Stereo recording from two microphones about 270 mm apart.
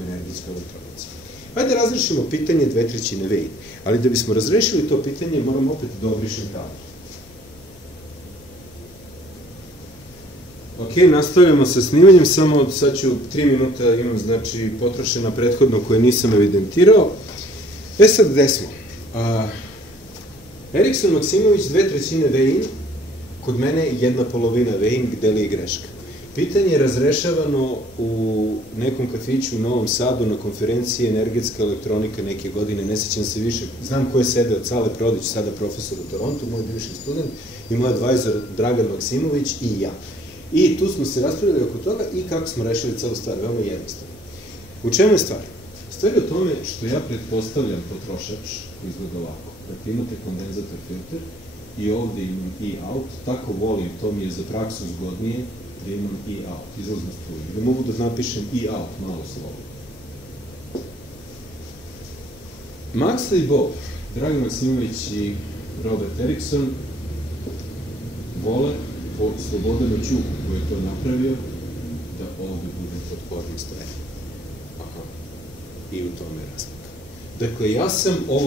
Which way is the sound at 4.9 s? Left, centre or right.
Left.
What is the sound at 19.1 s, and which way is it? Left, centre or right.
Speech, centre.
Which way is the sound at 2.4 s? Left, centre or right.
Left.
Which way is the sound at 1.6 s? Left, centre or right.
Left.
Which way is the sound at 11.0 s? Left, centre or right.
Centre.